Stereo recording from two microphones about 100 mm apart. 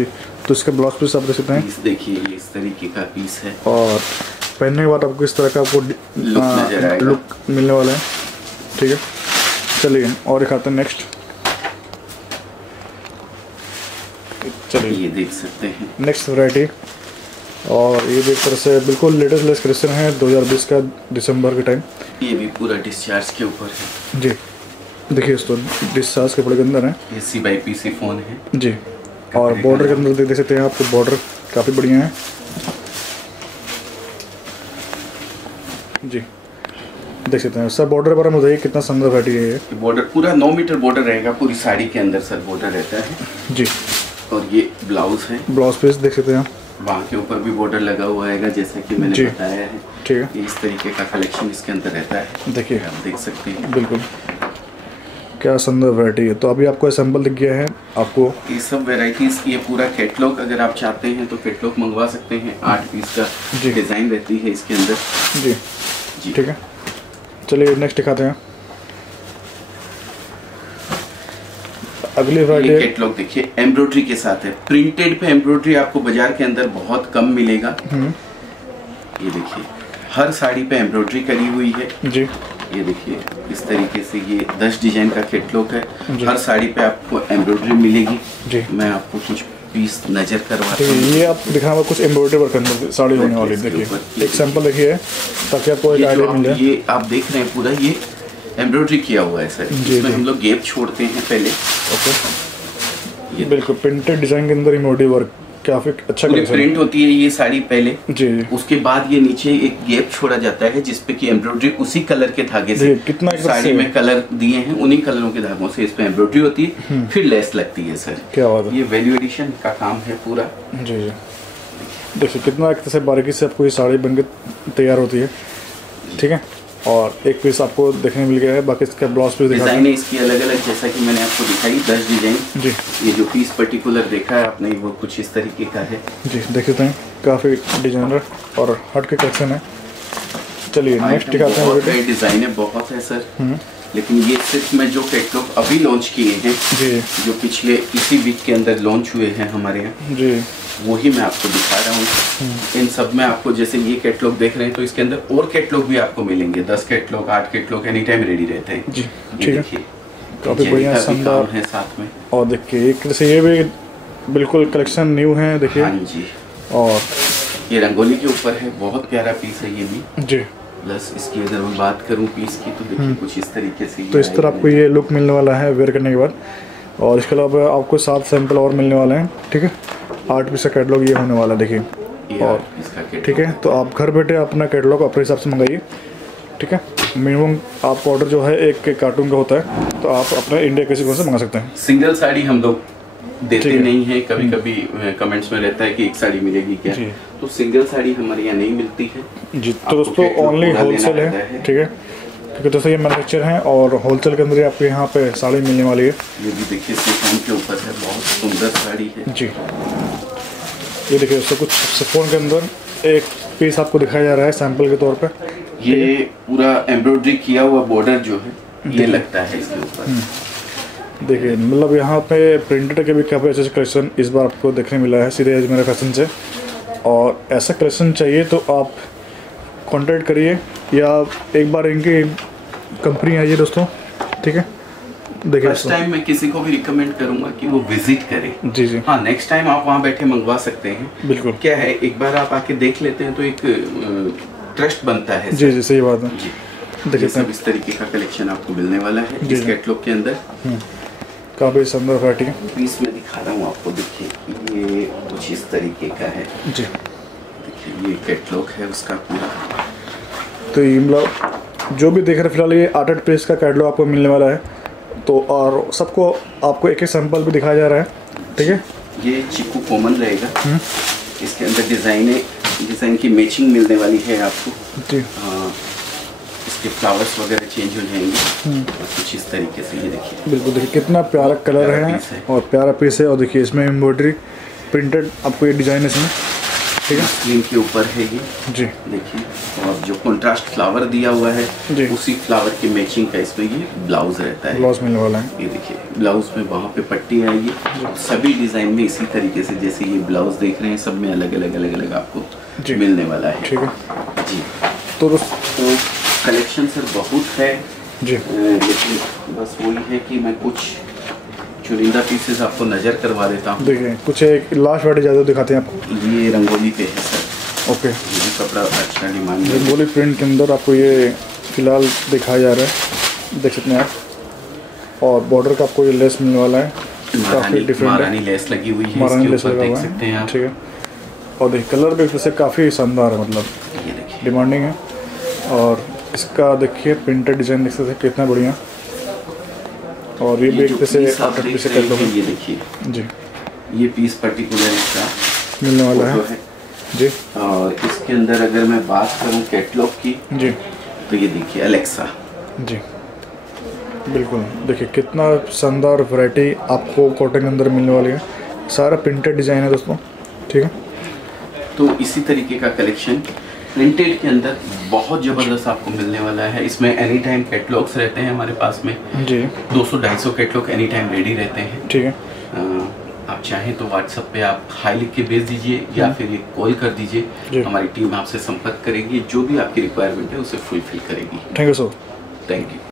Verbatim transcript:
तो इसका blouse piece आप देख सकते हैं, देखिए इस तरीके का पीस है और पहनने के बाद आपको इस तरह का आपको लुक, आ, लुक मिलने वाला है। ठीक है, चलिए और दिखाते हैं नेक्स्ट। चलिए ये देख सकते हैं नेक्स्ट वैरायटी, और ये भी एक तरह से बिल्कुल लेटेस्ट लेस कलेक्शन है दो हज़ार बीस का दिसंबर के टाइम। ये भी पूरा डिस्चार्ज के ऊपर है जी, देखिए इस तो डिस्चार्ज कपड़े के अंदर है, ये सी बाई पी सी फोन है जी। और बॉर्डर के अंदर देख सकते हैं आपको, बॉर्डर काफ़ी बढ़िया है जी, देख सकते हैं सर। बॉर्डर पर मुझे कितना सुंदर वैरायटी है ये। बॉर्डर पूरा नौ मीटर बॉर्डर रहेगा पूरी साड़ी के अंदर सर, बॉर्डर रहता है जी। और ये ब्लाउज है, ब्लाउज पीस देख सकते हैं, वहाँ के ऊपर भी बॉर्डर लगा हुआ है जैसा कि मैंने बताया है। ठीक है, इस तरीके का कलेक्शन इसके अंदर रहता है, देखिए आप देख सकते हैं। बिल्कुल क्या सुंदर वैरायटी है। तो अभी आपको सैंपल दिख गया है आपको ये सब वैरायटीज़, ये पूरा कैटलॉग अगर आप चाहते हैं तो कैटलॉग मंगवा सकते हैं। आठ पीस का डिज़ाइन रहती है इसके अंदर जी जी। ठीक है, चलिए नेक्स्ट दिखाते हैं अगली वैरायटी। कैटलॉग देखिए एम्ब्रॉयडरी के साथ है, प्रिंटेड पे एम्ब्रॉयडरी आपको बाजार के अंदर बहुत कम मिलेगा। ये देखिए हर साड़ी पे एम्ब्रॉयडरी करी हुई है जी। ये देखिए इस तरीके से ये दस डिजाइन का कैटलॉग है, हर साड़ी पे आपको एम्ब्रॉयडरी मिलेगी जी। मैं आपको कुछ पीस नजर करवाता हूँ, ये आप दिखाना कुछ एम्ब्रॉयडरी वर्क अंदर साड़ी होने वाली। देखिए एक सैंपल देखिए ताकि आपको एक आइडिया मिल जाए। ये आप देख रहे हैं पूरा ये एम्ब्रॉयडरी किया हुआ है सर, इसमें हम लोग गैप छोड़ते हैं पहले। ओके, ये बिल्कुल प्रिंटेड डिजाइन के अंदर एम्ब्रॉयडरी वर्क काफी अच्छा प्रिंट होती है ये साड़ी पहले जी। उसके बाद ये नीचे एक गैप छोड़ा जाता है जिसपे कि एम्ब्रॉयडरी उसी कलर के धागे से, कितना साड़ी में कलर दिए हैं उन्हीं कलरों के धागों से इस पे एम्ब्रॉयडरी होती है, फिर लेस लगती है सर। क्या बात है, ये वैल्यू एडिशन का काम है पूरा जी जी। देखिए कितना एक तरह से बारीकी से आपको ये साड़ी बनकर तैयार होती है। ठीक है, और एक पीस आपको देखने मिल गया है, बाकी इसका ब्लाउज पीस डिजाइन है इसकी अलग अलग, जैसा कि मैंने आपको दिखाई दस डिजाइन जी। ये जो पीस पर्टिकुलर देखा है आपने वो कुछ इस तरीके का है जी, देख सकते हैं काफ़ी डिजाइनर और हट के कलेक्शन है। चलिए नेक्स्ट दिखाते हैं। डिजाइन है बहुत है सर, लेकिन ये सिर्फ मैं जो कैटलॉग अभी लॉन्च किए हैं जी, जो पिछले इसी वीक के अंदर लॉन्च हुए हैं हमारे यहाँ जी, वही मैं आपको दिखा रहा हूँ। इन सब में आपको जैसे ये कैटलॉग देख रहे हैं तो इसके अंदर और कैटलॉग भी आपको मिलेंगे, दस कैटलॉग आठ कैटलॉग एनी टाइम रेडी रहते हैं जी। ठीक है, काफ़ी बढ़िया शानदार है साथ में। और देखिए एक तरह से ये भी बिल्कुल कलेक्शन न्यू है, देखिए हाँ जी। और ये रंगोली के ऊपर है, बहुत प्यारा पीस है ये भी जी। प्लस इसकी अगर मैं बात करूँ पीस की तो देखिए कुछ इस तरीके से, तो इस तरह आपको ये लुक मिलने वाला है वेयर करने के बाद। और इसके अलावा आपको सात सैंपल और मिलने वाले हैं। ठीक है, आठ पीस का कैटलॉग ये होने वाला देखिए। और ठीक है, तो आप घर बैठे अपना कैटलॉग अपने हिसाब से मंगाइए। ठीक है, मिनिमम आपका ऑर्डर जो है एक कार्टून का होता है, तो आप अपना इंडिया किसी से मंगा सकते हैं। सिंगल साड़ी हम लोग देते नहीं है, कभी कभी कमेंट्स में रहता है कि एक साड़ी मिलेगी क्या, तो सिंगल साड़ी हमारे यहाँ नहीं मिलती है जी। तो दोस्तों ओनली होलसेल है। ठीक है, क्योंकि दोस्तों ये मैन्युफैक्चर हैं और होलसेल के अंदर ही आपको यहाँ पे साड़ी मिलने वाली है। ये भी देखिए शिफॉन के ऊपर है, बहुत सुंदर साड़ी है जी। ये देखिए दोस्तों कुछ शिफॉन के अंदर एक पीस आपको दिखाया जा रहा है सैंपल के तौर पे। ये पूरा एम्ब्रॉयडरी किया हुआ बॉर्डर जो है ये लगता है इसके ऊपर। देखिए मतलब यहाँ पे प्रिंटेड के भी काफ़ी अच्छे कलेक्शन इस बार आपको देखने मिला है सीधे अजमेरा फैशन से। और ऐसा कलेक्शन चाहिए तो आप कॉन्टैक्ट करिए या एक बार इनकी कंपनी आइए दोस्तों, ठीक है। देखिए फर्स्ट टाइम मैं किसी को भी रिकमेंड करूंगा कि वो विजिट करे। जी जी हाँ, नेक्स्ट टाइम आप वहाँ बैठे मंगवा सकते हैं। बिल्कुल, क्या है एक बार आप आके देख लेते हैं तो एक ट्रस्ट बनता है। जी जी सही बात है जी। देखिए सब इस तरीके का कलेक्शन आपको मिलने वाला है इस कैटलॉग के अंदर। काफ़ी सुंदर वैरायटी है। पीस में दिखा रहा हूँ आपको, देखिए ये कुछ इस तरीके का है जी। देखिए ये कैटलॉग है उसका पूरा। तो ये मतलब जो भी देख रहे फिलहाल ये आठ आठ पीस का कैटलॉग आपको मिलने वाला है। तो और सबको आपको एक एक सैंपल भी दिखाया जा रहा है, ठीक है। ये चिकू कॉमन रहेगा, इसके अंदर डिज़ाइन है, डिज़ाइन की मैचिंग मिलने वाली है आपको जी। हाँ, इसके फ्लावर्स वगैरह चेंज हो जाएंगे कुछ इस तरीके से। ये देखिए बिल्कुल, देखिए कितना प्यारा कलर है, है और प्यारा पीस है। और देखिए इसमें एम्ब्रॉयडरी प्रिंटेड आपको ये डिज़ाइन है इसमें, ठीक है। स्क्रीन के ऊपर है ये जी। देखिए और जो कंट्रास्ट फ्लावर दिया हुआ है उसी फ्लावर की मैचिंग का इसमें ये ब्लाउज रहता है। ब्लाउज मिलने वाला है। ये देखिए ब्लाउज में वहाँ पे पट्टी आएगी। सभी डिज़ाइन में इसी तरीके से जैसे ये ब्लाउज देख रहे हैं सब में अलग अलग अलग अलग आपको मिलने वाला है, ठीक है जी। तो तो कलेक्शन सर बहुत है जी, लेकिन बस वही है कि मैं कुछ चुनिंदा पीसेस आपको नज़र करवा देता हूँ। देखिए कुछ एक लास्ट वाली ज़्यादा दिखाते हैं आपको। ये रंगोली पे है सर। ओके, ये कपड़ा अच्छा डिमांड है। रंगोली प्रिंट के अंदर आपको ये फिलहाल दिखाया जा रहा है, देख सकते हैं आप। और बॉर्डर का आपको ये लेस मिलने वाला है, काफ़ी डिफरेंट महारानी लेस लगी हुई है, महारानी लेस लगा हुआ है, ठीक है। और देखिए कलर भी वैसे काफ़ी शानदार है, मतलब ये देखिए डिमांडिंग है। और इसका देखिए प्रिंटेड डिज़ाइन देख सकते हैं कितना बढ़िया। और ये भी एक से आठ पीस कर लो। ये देखिए जी, ये पीस पर्टिकुलर इसका मिलने वाला है जी। और इसके अंदर अगर मैं बात करूं कैटलॉग की जी, तो ये देखिए अलेक्सा जी। बिल्कुल देखिए कितना शानदार वैरायटी आपको कॉटन के अंदर मिलने वाली है। सारा प्रिंटेड डिज़ाइन है दोस्तों, ठीक है। तो इसी तरीके का कलेक्शन प्रिंटेड के अंदर बहुत ज़बरदस्त आपको मिलने वाला है। इसमें एनी टाइम कैटलॉग्स रहते हैं हमारे पास में जी। दो सौ ढाई सौ कैटलॉग एनी टाइम रेडी रहते हैं, ठीक है। आप चाहें तो व्हाट्सएप पे आप हाई लिख के भेज दीजिए या फिर एक कॉल कर दीजिए, हमारी टीम आपसे संपर्क करेगी, जो भी आपकी रिक्वायरमेंट है उसे फुलफिल करेगी। Thank you sir, thank you.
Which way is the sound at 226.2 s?
5° left (ahead or behind).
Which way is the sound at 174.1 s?
10° left (ahead or behind).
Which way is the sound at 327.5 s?
Centre (ahead or behind).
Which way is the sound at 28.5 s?
5° left (ahead or behind).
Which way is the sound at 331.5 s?
Centre (ahead or behind).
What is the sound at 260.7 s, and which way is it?
Speech, 5° left (ahead or behind).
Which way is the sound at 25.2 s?
10° left (ahead or behind).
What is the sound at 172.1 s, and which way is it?
Speech, centre (ahead or behind).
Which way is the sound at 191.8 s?
5° right (ahead or behind).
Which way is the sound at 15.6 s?
5° right (ahead or behind).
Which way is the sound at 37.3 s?
5° left (ahead or behind).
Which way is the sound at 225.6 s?
15° left (ahead or behind).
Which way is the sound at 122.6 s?
5° left (ahead or behind).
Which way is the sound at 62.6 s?
5° right (ahead or behind).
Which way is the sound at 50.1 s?
5° left (ahead or behind).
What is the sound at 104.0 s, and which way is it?
Speech, 10° left (ahead or behind).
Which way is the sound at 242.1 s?
Centre (ahead or behind).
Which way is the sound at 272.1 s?
5° right (ahead or behind).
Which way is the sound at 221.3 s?
5° left (ahead or behind).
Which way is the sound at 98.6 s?
Centre (ahead or behind).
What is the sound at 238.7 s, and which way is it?
Speech, 10° left (ahead or behind).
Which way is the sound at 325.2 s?
10° left (ahead or behind).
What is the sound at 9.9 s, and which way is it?
Speech, 15° left (ahead or behind).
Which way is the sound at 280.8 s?
Centre (ahead or behind).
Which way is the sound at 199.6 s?
10° left (ahead or behind).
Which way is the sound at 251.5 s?
10° left (ahead or behind).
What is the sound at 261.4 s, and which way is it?
Drawer open or close, centre (ahead or behind).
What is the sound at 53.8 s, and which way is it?
Speech, centre (ahead or behind).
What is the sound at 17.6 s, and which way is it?
Speech, 5° left (ahead or behind).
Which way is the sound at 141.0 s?
5° left (ahead or behind).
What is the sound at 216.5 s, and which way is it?
Speech, 15° right (ahead or behind).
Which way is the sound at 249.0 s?
Centre (ahead or behind).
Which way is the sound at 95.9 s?
Centre (ahead or behind).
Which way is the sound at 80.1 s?
5° right (ahead or behind).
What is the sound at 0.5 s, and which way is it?
Speech, 10° left (ahead or behind).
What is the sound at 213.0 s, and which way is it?
Speech, 10° left (ahead or behind).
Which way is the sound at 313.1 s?
Centre (ahead or behind).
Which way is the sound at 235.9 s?
5° right (ahead or behind).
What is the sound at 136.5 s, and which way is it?
Speech, 10° left (ahead or behind).